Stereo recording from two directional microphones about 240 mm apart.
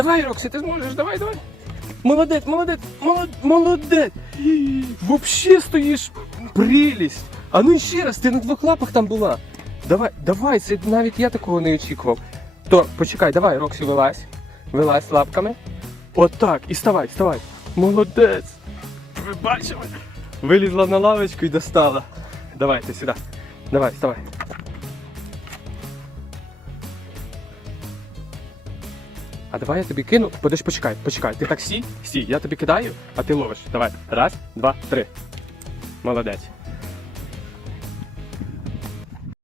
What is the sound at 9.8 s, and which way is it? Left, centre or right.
Speech, centre.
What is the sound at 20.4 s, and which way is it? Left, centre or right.
Speech, centre.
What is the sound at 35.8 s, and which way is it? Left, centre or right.
Music, centre.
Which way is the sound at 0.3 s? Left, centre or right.
Centre.